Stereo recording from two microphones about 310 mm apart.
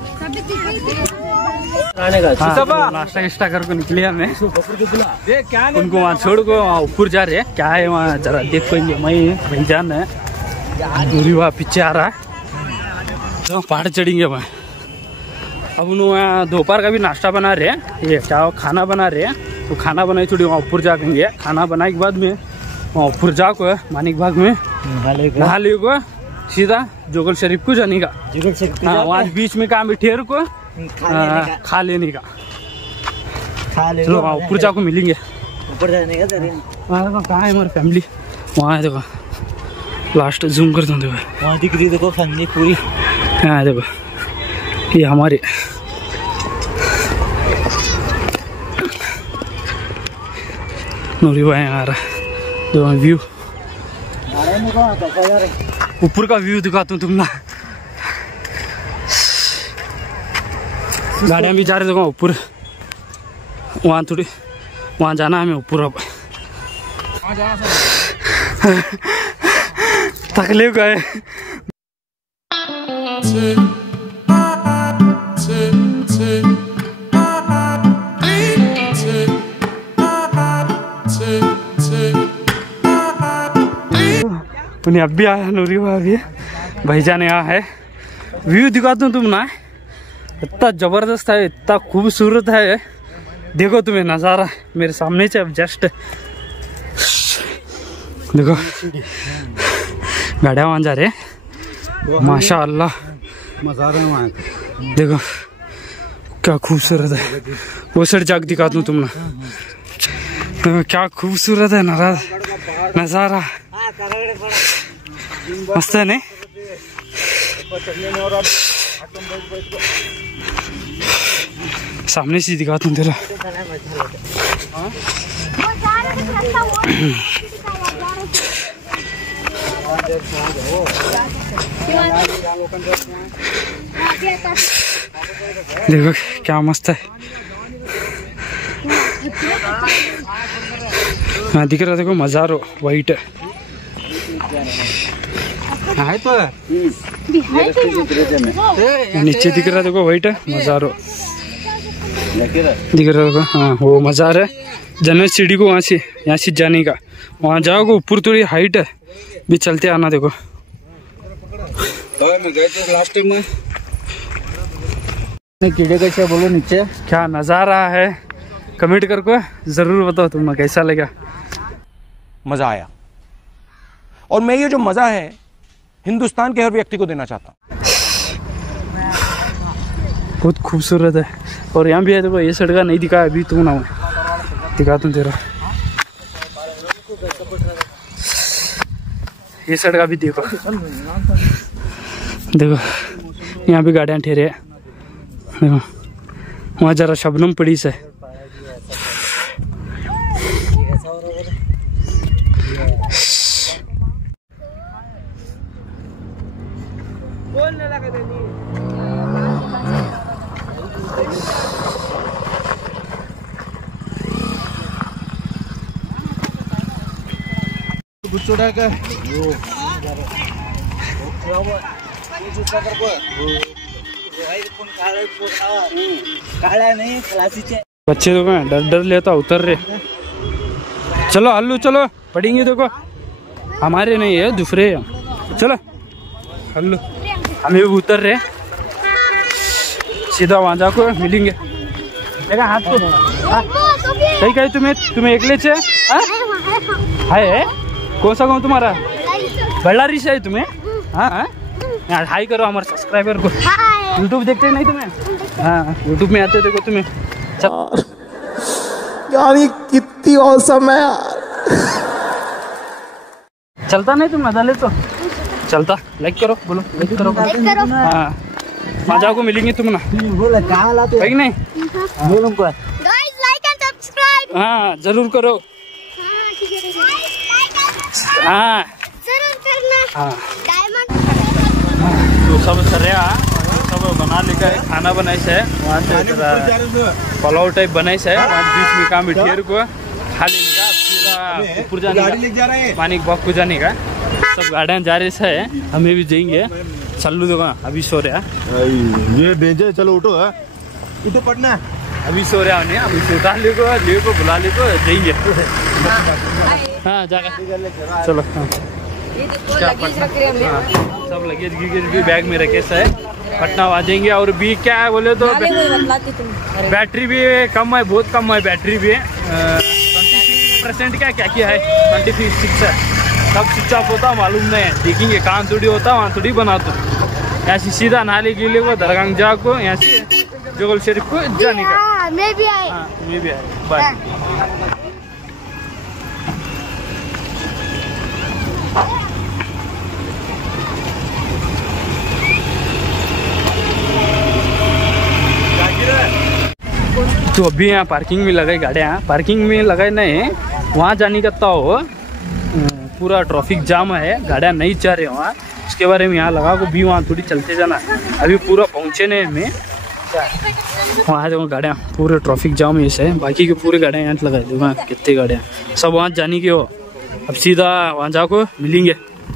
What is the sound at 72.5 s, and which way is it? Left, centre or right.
Music, centre.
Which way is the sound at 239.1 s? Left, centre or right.
Right.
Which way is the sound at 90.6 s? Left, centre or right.
Centre.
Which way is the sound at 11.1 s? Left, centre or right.
Centre.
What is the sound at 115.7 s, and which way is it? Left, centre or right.
Speech, centre.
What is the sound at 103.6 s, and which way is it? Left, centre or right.
A man's voice, right.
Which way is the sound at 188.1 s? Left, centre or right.
Centre.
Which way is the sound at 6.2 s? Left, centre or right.
Centre.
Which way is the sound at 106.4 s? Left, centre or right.
Centre.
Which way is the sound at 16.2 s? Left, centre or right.
Centre.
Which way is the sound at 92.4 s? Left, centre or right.
Centre.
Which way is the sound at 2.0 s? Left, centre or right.
Centre.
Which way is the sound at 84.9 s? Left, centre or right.
Centre.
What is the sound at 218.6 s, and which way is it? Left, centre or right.
Speech, right.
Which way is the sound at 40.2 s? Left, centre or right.
Centre.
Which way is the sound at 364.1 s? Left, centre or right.
Centre.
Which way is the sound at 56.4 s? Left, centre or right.
Centre.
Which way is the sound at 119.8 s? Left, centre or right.
Centre.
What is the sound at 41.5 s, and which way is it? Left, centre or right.
Speech, right.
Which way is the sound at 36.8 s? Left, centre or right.
Centre.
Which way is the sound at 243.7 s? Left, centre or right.
Centre.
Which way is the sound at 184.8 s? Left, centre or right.
Centre.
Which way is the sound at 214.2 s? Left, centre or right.
Centre.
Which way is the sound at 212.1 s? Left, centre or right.
Centre.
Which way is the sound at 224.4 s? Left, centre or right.
Right.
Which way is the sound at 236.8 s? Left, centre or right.
Right.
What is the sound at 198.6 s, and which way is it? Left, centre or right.
Snake, centre.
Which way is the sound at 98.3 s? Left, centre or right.
Centre.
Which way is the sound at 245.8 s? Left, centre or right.
Right.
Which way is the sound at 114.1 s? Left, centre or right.
Centre.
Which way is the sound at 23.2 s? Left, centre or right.
Centre.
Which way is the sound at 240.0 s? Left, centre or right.
Centre.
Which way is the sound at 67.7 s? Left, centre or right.
Centre.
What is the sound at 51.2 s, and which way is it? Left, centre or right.
A man's voice, centre.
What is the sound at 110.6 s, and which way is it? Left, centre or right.
Speech, centre.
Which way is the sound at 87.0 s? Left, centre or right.
Centre.